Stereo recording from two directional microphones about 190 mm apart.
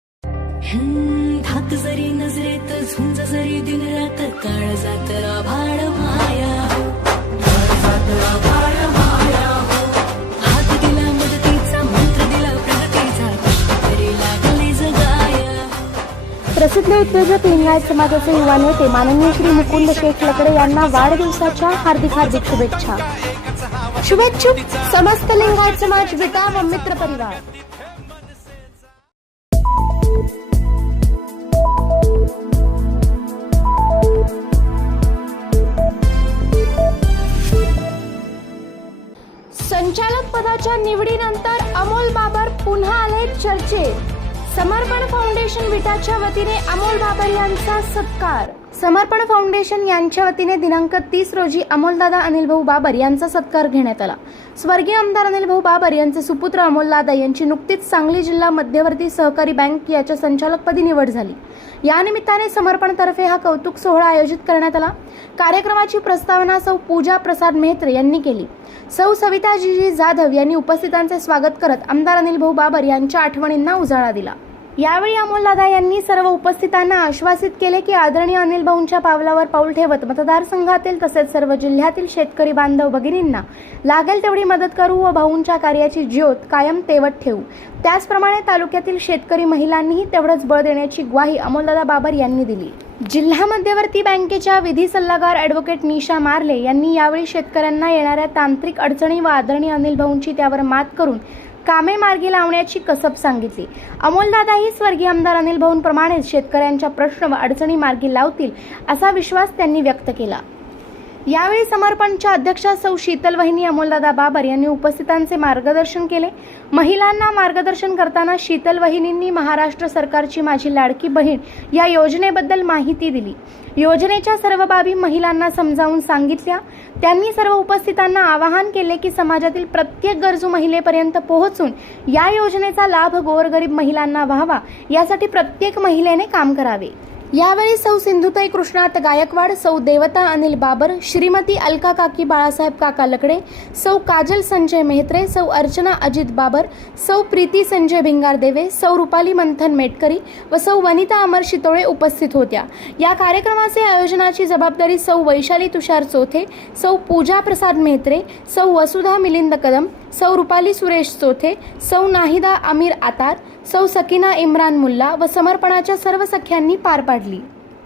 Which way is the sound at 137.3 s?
20° left (ahead or behind).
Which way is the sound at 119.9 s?
5° left (ahead or behind).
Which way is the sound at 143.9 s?
20° left (ahead or behind).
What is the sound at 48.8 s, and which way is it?
A woman's voice, 15° left (ahead or behind).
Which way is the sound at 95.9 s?
5° left (ahead or behind).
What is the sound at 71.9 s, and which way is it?
A woman's voice, 15° left (ahead or behind).